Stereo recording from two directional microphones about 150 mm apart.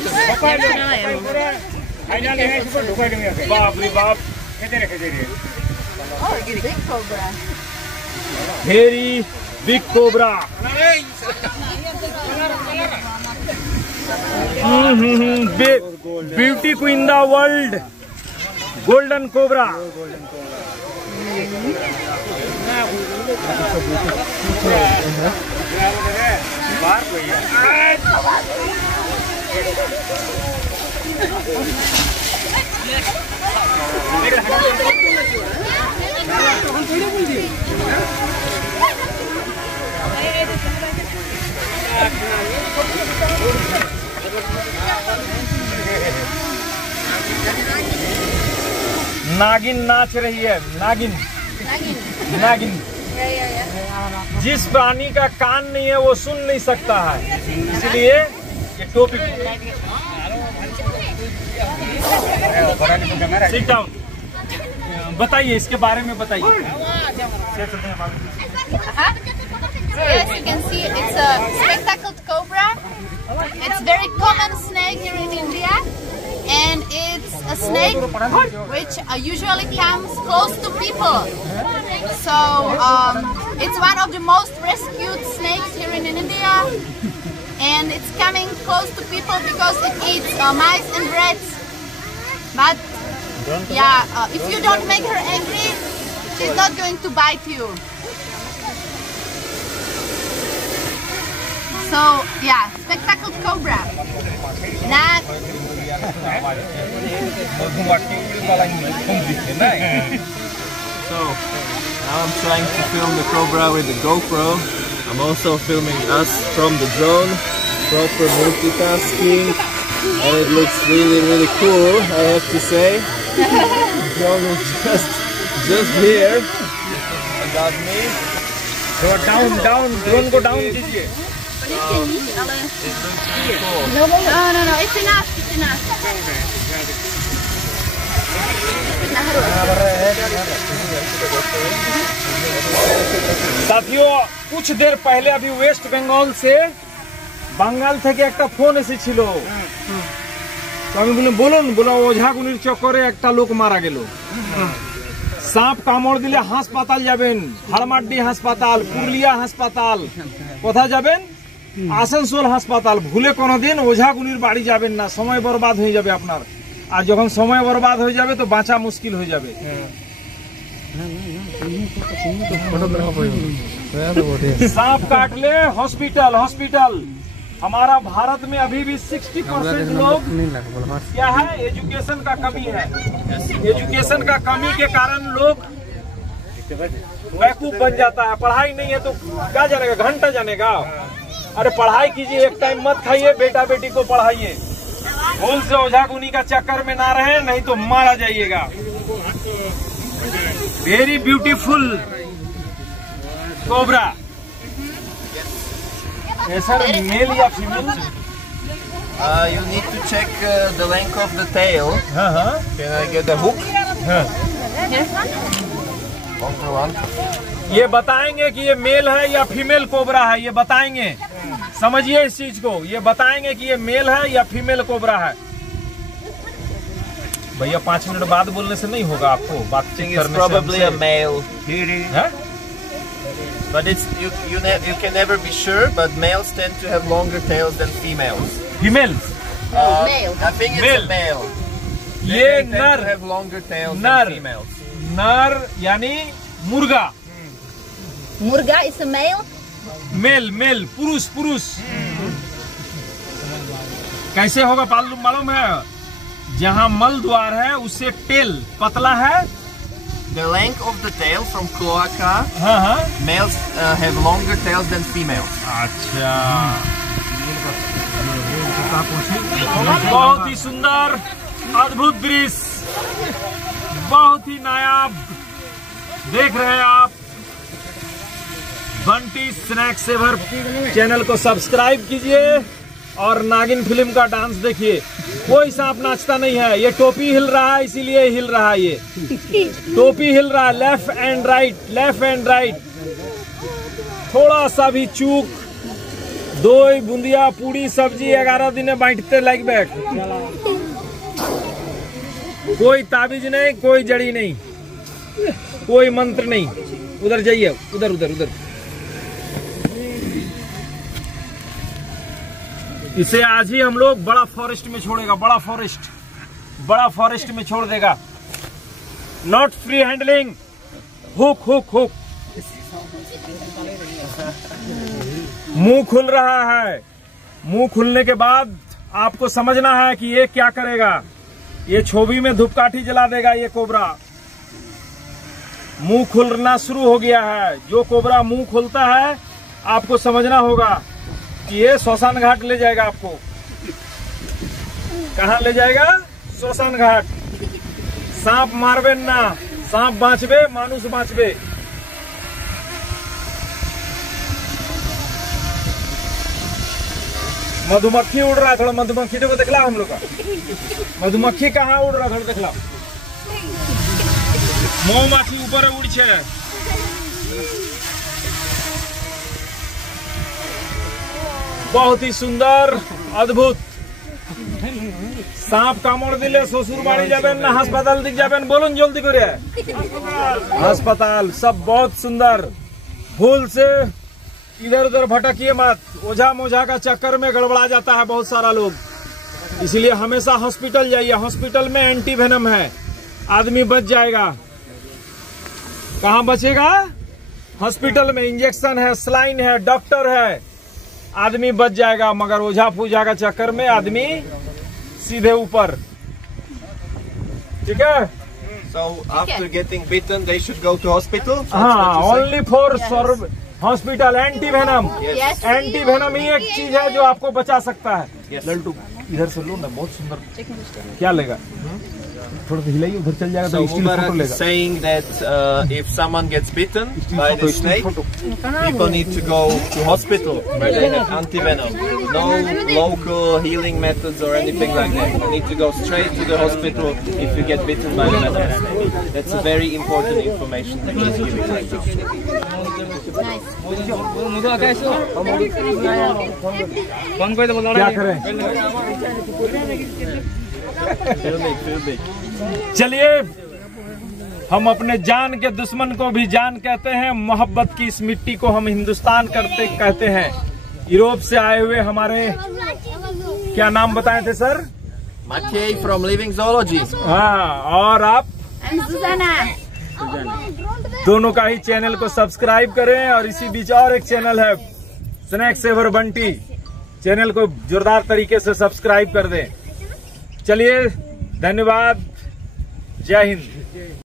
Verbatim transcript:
बाप रे बाप खेचेर खेचेर oh gini big cobra very big cobra hmm beauty queen the world golden cobra नागिन नाच रही है नागिन नागिन जिस प्राणी का कान नहीं है वो सुन नहीं सकता है इसलिए ये टोपी सिट डाउन बताइए इसके बारे में बताइए Yes, you can see it's a spectacled cobra. It's very common snake here in India, and it's a snake which uh, usually comes close to people. So um, it's one of the most rescued snakes here in India, and it's coming close to people because it eats uh, mice and rats. But yeah, uh, if you don't make her angry, she's not going to bite you. So yeah, spectacled cobra. Nah. So now I'm trying to film the cobra with the GoPro. I'm also filming us from the drone. Proper multitasking, and it looks really really cool, I have to say. The drone is just just here. I got me. Go down down, drone go down कीजिए. It looks really cool. No, no, no, it's enough, it's enough. साथियों कुछ देर पहले अभी waste Bengal से বাঙাল থেকে একটা phone এসেছিল তো আমি বললাম বলুন বলা ওঝাগুনির চক্করে একটা লোক মারা গেল সাপ কামড় দিলে হাসপাতাল যাবেন হাড়মাড্ডি হাসপাতাল পুরুলিয়া হাসপাতাল কোথায় যাবেন আসানসোল হাসপাতাল ভুলে কোনোদিন ওঝাগুনির বাড়ি যাবেন না সময় বরবাদ হয়ে যাবে আপনার আর যখন সময় বরবাদ হয়ে যাবে তো বাঁচা মুশকিল হয়ে যাবে सांप काट ले हॉस्पिटल हॉस्पिटल हमारा भारत में अभी भी साठ परसेंट लोग क्या है एजुकेशन का कमी है एजुकेशन का कमी के कारण लोग बेवकूफ बन जाता है पढ़ाई नहीं है तो क्या जानेगा घंटा जानेगा अरे पढ़ाई कीजिए एक टाइम मत खाइए बेटा बेटी को पढ़ाइए भूल से ओझागुनी का चक्कर में ना रहे नहीं तो मारा जाइएगा very beautiful cobra sir mail या female Uh, you need to check uh, the length of the tail. Uh-huh. Can I get the hook? Uh-huh. One for one. ये बताएंगे कि ये मेल है या फीमेल कोबरा है ये बताएंगे समझिए इस चीज को ये बताएंगे कि ये मेल है या फीमेल कोबरा है भैया पाँच मिनट बाद बोलने से नहीं होगा आपको बातचीत करने से probably a male huh? But it's you you, ne you can never be sure but males tend to have longer tails than females. Females? Uh, male. I think it's male. a male. They ये नर have longer tails nار, than females. नर यानी मुर्गा Murga is a male? Male, male, पुरुष पुरुष। कैसे होगा मालूम है? जहाँ मल द्वार है उससे टेल पतला है। The length of the tail from cloaca, हाँ, males uh, have longer tails than females. अच्छा, बहुत ही सुंदर अद्भुत दृश्य, बहुत ही नायाब देख रहे हैं आप। बंटी स्नैक सेवर चैनल को सब्सक्राइब कीजिए और नागिन फिल्म का डांस देखिए। कोई सांप नाचता नहीं है, ये टोपी हिल रहा है इसीलिए हिल रहा है। ये टोपी हिल रहा है, left and right, left and right. थोड़ा सा भी चूक, दो बूंदिया पूरी सब्जी ग्यारह दिन बांटते लाइक बैक। कोई ताबीज नहीं, कोई जड़ी नहीं, कोई मंत्र नहीं। उधर जाइए, उधर उधर उधर। इसे आज ही हम लोग बड़ा फॉरेस्ट में छोड़ेगा, बड़ा फॉरेस्ट, बड़ा फॉरेस्ट में छोड़ देगा। Not free handling, hook hook hook. मुंह खुल रहा है। मुंह खुलने के बाद आपको समझना है कि ये क्या करेगा। ये छोबी में धूपकाठी जला देगा। ये कोबरा मुंह खुलना शुरू हो गया है। जो कोबरा मुंह खोलता है आपको समझना होगा ये श्मशान घाट ले जाएगा आपको। कहाँ ले जाएगा? श्मशान घाट। सांप मारबे ना, सांप बाँचबे, मानुष बाँचबे। मधुमक्खी उड़ रहा है, थोड़ा मधुमक्खी देखो, दिखला हम लोग का मधुमक्खी कहाँ उड़ रहा है, थोड़ा दिखला। मौमाछी ऊपर उड़ छे। बहुत ही सुंदर अद्भुत। सांप कामड़ दिले ससुर बाड़ी जाबेन ना अस्पताल दिख जाबेन, बोलुन जल्दी करे। अस्पताल सब बहुत सुंदर। भूल से इधर उधर भटकिए मत। ओझा मोझा का चक्कर में गड़बड़ा जाता है बहुत सारा लोग, इसलिए हमेशा हॉस्पिटल जाइए। हॉस्पिटल में एंटी वेनम है, आदमी बच जाएगा। कहाँ बचेगा? हॉस्पिटल में इंजेक्शन है, सलाइन है, डॉक्टर है, आदमी बच जाएगा। मगर ओझा पूजा का चक्कर में आदमी सीधे ऊपर। ठीक है? So after getting bitten, they should go to hospital. हाँ, only for hospital anti venom. Yes. Anti venom ही एक चीज है जो आपको बचा सकता है। yes. लल्टू इधर से लो ना, बहुत सुंदर। क्या लेगा? थोड़ा हिलाइए, उधर चल जाएगा तो स्टिल फोटो लेगा। Saying that uh, if someone gets bitten by the snake, people need to go to hospital where they have anti-venom. No local healing methods or anything like that. You need to go straight to the hospital if you get bitten by the venom snake. That's a very important information that he's giving right now. क्या करें? चलिए, हम अपने जान के दुश्मन को भी जान कहते हैं। मोहब्बत की इस मिट्टी को हम हिंदुस्तान करते कहते हैं। यूरोप से आए हुए हमारे, क्या नाम बताए थे sir? Maciej from Living Zoology। हाँ, और आप? दोनों का ही चैनल को सब्सक्राइब करें। और इसी बीच और एक चैनल है स्नैक सेवर बंटी, चैनल को जोरदार तरीके से सब्सक्राइब कर दें। चलिए, धन्यवाद, जय हिंद।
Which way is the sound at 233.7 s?
15° right (ahead or behind).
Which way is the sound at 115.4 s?
Centre (ahead or behind).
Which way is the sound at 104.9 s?
5° right (ahead or behind).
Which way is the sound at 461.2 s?
10° left (ahead or behind).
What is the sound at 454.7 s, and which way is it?
A man's voice, centre (ahead or behind).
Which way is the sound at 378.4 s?
5° left (ahead or behind).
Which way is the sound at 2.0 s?
90° left.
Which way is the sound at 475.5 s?
10° right (ahead or behind).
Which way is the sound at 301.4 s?
5° left (ahead or behind).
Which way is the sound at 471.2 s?
15° left (ahead or behind).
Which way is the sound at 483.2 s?
5° right (ahead or behind).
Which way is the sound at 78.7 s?
5° right (ahead or behind).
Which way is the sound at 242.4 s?
5° left (ahead or behind).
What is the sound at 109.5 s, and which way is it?
Speech, 75° left (ahead or behind).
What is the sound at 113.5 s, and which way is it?
Speech, 20° right (ahead or behind).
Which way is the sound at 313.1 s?
10° left (ahead or behind).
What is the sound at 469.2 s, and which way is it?
Speech, 10° right (ahead or behind).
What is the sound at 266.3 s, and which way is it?
Vehicle, 10° right (ahead or behind).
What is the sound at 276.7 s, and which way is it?
Vehicle, 5° left (ahead or behind).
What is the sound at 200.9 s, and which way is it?
A man's voice, 5° right (ahead or behind).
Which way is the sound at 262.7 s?
Centre (ahead or behind).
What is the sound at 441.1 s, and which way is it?
Speech, 40° left (ahead or behind).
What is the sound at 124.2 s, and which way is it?
Speech, centre (ahead or behind).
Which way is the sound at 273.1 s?
10° right (ahead or behind).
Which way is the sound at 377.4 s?
35° right (ahead or behind).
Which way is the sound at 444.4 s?
40° left (ahead or behind).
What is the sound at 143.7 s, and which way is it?
Speech, 50° left (ahead or behind).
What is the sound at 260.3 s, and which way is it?
Music, 15° right (ahead or behind).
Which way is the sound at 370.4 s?
Centre (ahead or behind).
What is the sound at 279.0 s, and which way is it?
Speech, 5° left (ahead or behind).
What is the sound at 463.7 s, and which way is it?
Speech, 5° left (ahead or behind).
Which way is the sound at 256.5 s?
Centre (ahead or behind).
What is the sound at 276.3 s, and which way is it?
Speech, 5° left (ahead or behind).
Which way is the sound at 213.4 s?
20° left (ahead or behind).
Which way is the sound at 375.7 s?
35° right (ahead or behind).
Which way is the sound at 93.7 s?
5° right (ahead or behind).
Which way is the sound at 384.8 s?
35° left (ahead or behind).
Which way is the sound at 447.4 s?
60° left (ahead or behind).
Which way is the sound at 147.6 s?
15° left (ahead or behind).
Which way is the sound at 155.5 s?
20° left (ahead or behind).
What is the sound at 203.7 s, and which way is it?
Speech, 5° left (ahead or behind).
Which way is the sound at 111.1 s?
5° left (ahead or behind).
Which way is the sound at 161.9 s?
20° left (ahead or behind).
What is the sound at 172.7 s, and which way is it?
Speech, 30° right (ahead or behind).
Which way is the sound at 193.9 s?
15° left (ahead or behind).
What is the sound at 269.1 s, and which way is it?
Music, 10° right (ahead or behind).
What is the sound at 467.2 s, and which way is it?
Speech, 20° right (ahead or behind).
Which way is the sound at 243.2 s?
10° right (ahead or behind).